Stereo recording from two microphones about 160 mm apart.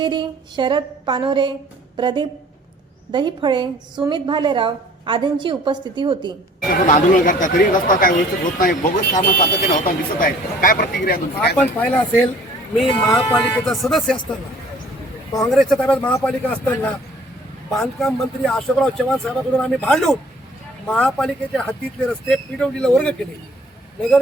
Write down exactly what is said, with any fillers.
शरद पानोरे, प्रदीप दहीफळे, सुमित भालेराव आदींची उपस्थिती होती. आंदोलन करता तरी रस्ता काय व्यवस्थित होत नाही, बोगस कामं सातत्याने होताना दिसत आहे. काय प्रतिक्रिया तुमची? आपण पाहिलं असेल, मी महापालिकेचा सदस्य असताना, काँग्रेसच्या ताब्यात महापालिका असताना बांधकाम मंत्री अशोकराव चव्हाण साहेबांकडून आम्ही भांडून महापालिकेच्या हद्दीतले रस्ते पीडब्ल्यूडीला वर्ग केले. नगर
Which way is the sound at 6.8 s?
55° left (ahead or behind).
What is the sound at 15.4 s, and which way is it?
A man's voice, centre (ahead or behind).